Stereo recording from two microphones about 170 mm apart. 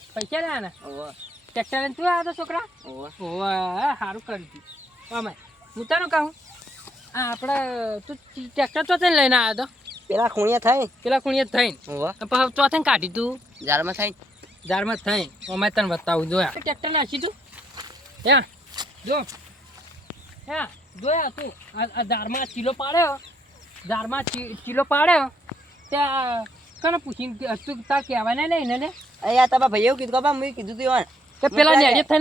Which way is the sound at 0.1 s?
5° left (ahead or behind).